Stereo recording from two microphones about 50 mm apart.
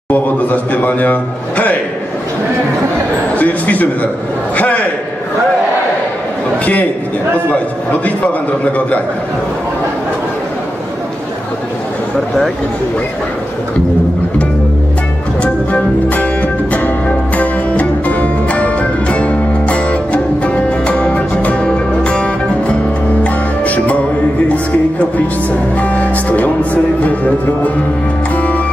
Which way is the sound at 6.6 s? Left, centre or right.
Left.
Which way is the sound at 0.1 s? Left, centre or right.
Left.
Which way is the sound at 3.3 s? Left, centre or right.
Left.